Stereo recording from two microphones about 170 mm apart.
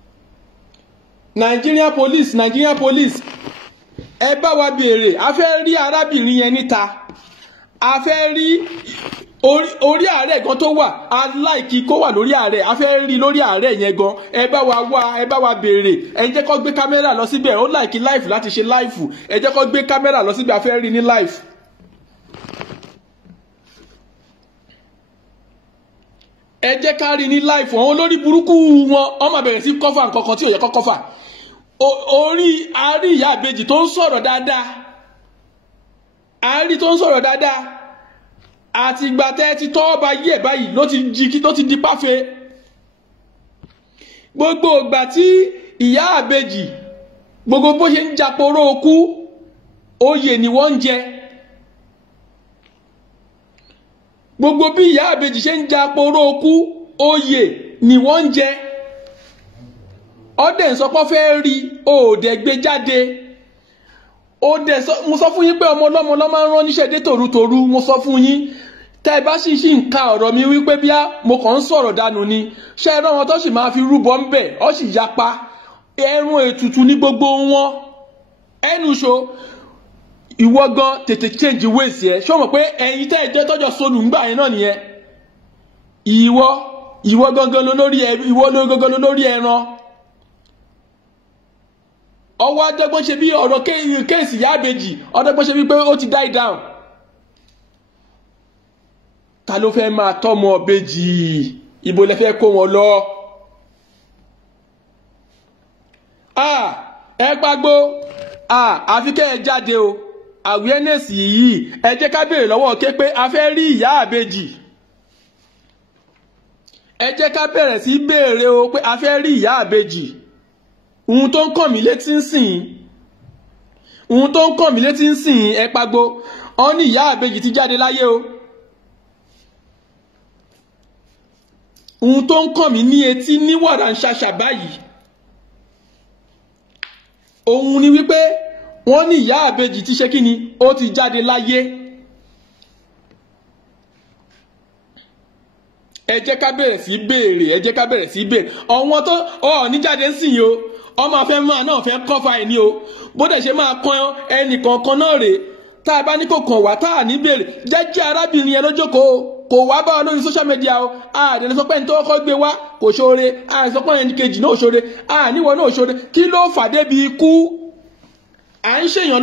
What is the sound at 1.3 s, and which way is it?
A man's voice, 35° right (ahead or behind).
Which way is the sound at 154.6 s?
35° right (ahead or behind).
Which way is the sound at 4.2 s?
25° right (ahead or behind).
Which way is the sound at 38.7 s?
30° right (ahead or behind).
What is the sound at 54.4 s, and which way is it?
A man's voice, 35° right (ahead or behind).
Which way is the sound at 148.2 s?
30° right (ahead or behind).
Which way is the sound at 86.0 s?
25° right (ahead or behind).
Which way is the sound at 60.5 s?
25° right (ahead or behind).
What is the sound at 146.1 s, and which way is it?
Speech, 40° right (ahead or behind).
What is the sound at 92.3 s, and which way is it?
A man's voice, 25° right (ahead or behind).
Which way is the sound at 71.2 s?
15° right (ahead or behind).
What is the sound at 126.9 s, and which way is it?
A man's voice, 25° right (ahead or behind).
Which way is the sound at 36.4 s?
35° right (ahead or behind).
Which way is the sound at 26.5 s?
30° right (ahead or behind).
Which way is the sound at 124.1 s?
15° right (ahead or behind).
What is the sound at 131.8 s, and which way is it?
Speech, 25° right (ahead or behind).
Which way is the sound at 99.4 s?
20° right (ahead or behind).